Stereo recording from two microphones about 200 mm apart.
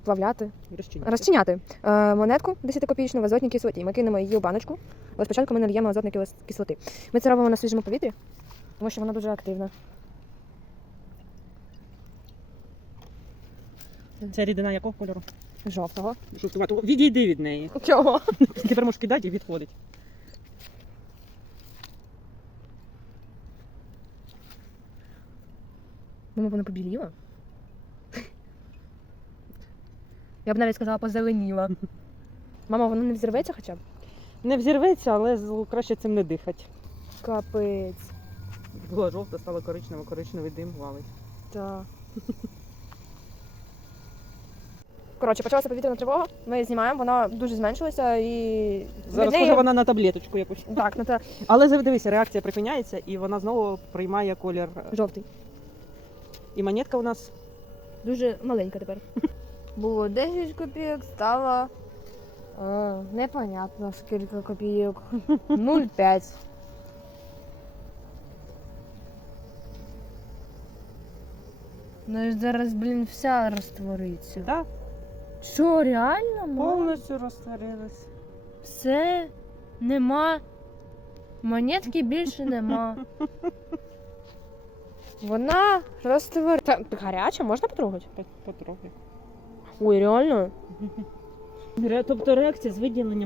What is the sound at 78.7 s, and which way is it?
Speech, 10° left (ahead or behind).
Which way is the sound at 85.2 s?
5° left (ahead or behind).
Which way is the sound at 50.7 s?
Centre (ahead or behind).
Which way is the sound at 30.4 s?
Centre (ahead or behind).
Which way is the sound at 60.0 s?
15° left (ahead or behind).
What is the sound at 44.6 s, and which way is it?
Speech, 5° right (ahead or behind).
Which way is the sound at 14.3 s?
35° right (ahead or behind).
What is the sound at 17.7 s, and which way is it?
Speech, 10° right (ahead or behind).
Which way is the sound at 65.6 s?
15° left (ahead or behind).